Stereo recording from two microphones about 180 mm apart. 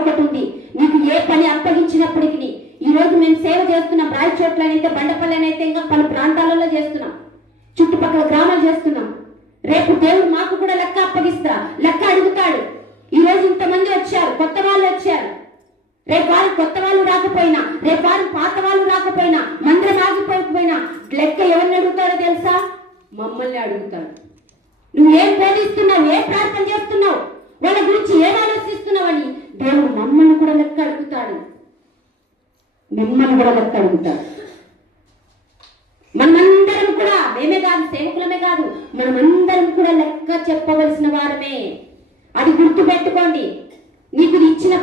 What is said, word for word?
ఉంది. నీకు ఏ పని అప్పగించినప్పటికీ ఈ రోజు మేము సేవ చేస్తున్నాం. రాయచోట్లనైతే బండపల్లెనైతే ఇంకా పలు ప్రాంతాలలో చేస్తున్నాం, చుట్టుపక్కల గ్రామాలు చేస్తున్నాం. రేపు దేవుడు మాకు కూడా లెక్క అప్పగిస్తా, లెక్క అడుగుతాడు. ఈ రోజు ఇంతమంది వచ్చారు, కొత్త వాళ్ళు వచ్చారు. రేపు వారు కొత్త వాళ్ళు రాకపోయినా, రేపు వారు పాత వాళ్ళు రాకపోయినా, మందిరం ఆగిపోకపోయినా లెక్క ఎవరిని అడుగుతారో తెలుసా? మమ్మల్ని అడుగుతాడు. నువ్వు ఏం బోధిస్తున్నావు, ఏ ప్రార్థన చేస్తున్నావు, వాళ్ళ గురించి ఏం ఆలోచిస్తున్నావని దేవుడు మమ్మల్ని కూడా లెక్క అడుగుతాడు, మిమ్మల్ని కూడా లెక్క అడుగుతాడు. మనమందరం కూడా, మేమే కాదు, సేవకులమే కాదు, మనమందరం కూడా లెక్క చెప్పవలసిన వారమే. అది గుర్తు పెట్టుకోండి. నీకు ఇచ్చిన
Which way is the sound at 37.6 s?
40° right (ahead or behind).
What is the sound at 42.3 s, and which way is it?
Speech, 40° right (ahead or behind).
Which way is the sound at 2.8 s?
40° right (ahead or behind).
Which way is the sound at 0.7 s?
40° right (ahead or behind).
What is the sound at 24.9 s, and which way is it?
Speech, 40° right (ahead or behind).